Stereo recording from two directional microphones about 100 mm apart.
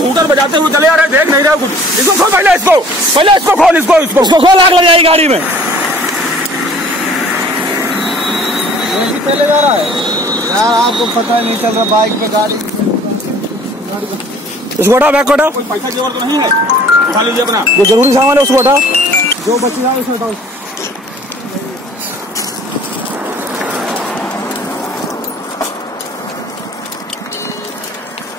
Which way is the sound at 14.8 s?
20° right (ahead or behind).